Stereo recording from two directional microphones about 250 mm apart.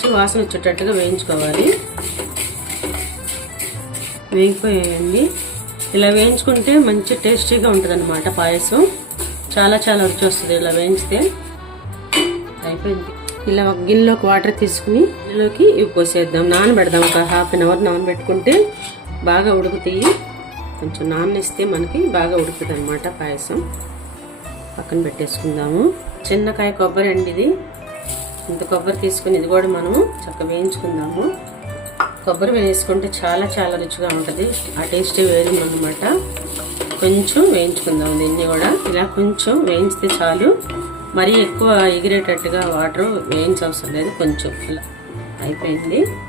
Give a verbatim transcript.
వాసన వచ్చేటట్టుగా వేయించుకోవాలి. వేగిపోయాయండి. ఇలా వేయించుకుంటే మంచి టేస్టీగా ఉంటుంది అన్నమాట పాయసం. చాలా చాలా రుచి వస్తుంది ఇలా వేయించితే. అయిపోయింది. ఇలా ఒక గిన్నెలోకి వాటర్ తీసుకుని గిన్నెలోకి ఇవి పోసేద్దాం. నానబెడదాం. ఒక హాఫ్ అన్ అవర్ నానబెట్టుకుంటే బాగా ఉడుకుతాయి. కొంచెం నాననిస్తే మనకి బాగా ఉడుకుతుంది అనమాట పాయసం. పక్కన పెట్టేసుకుందాము. చిన్నకాయ కొబ్బరి అండి ఇది. ఇంత కొబ్బరి తీసుకుని ఇది కూడా మనము చక్కగా వేయించుకుందాము. కొబ్బరి వేసుకుంటే చాలా చాలా రుచిగా ఉంటుంది. ఆ టేస్ట్ వేరు అన్నమాట. కొంచెం వేయించుకుందాం దీన్ని కూడా. ఇలా కొంచెం వేయించితే చాలు. మరీ ఎక్కువ ఎగిరేటట్టుగా వాటర్ వేయించవసరం లేదు. కొంచెం ఇలా అయిపోయింది.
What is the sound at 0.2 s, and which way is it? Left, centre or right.
Dishes, right.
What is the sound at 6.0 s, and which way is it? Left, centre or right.
Dishes, right.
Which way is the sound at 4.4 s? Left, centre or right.
Right.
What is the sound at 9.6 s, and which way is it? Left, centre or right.
Dishes, right.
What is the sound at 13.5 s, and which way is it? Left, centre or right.
Dishes, right.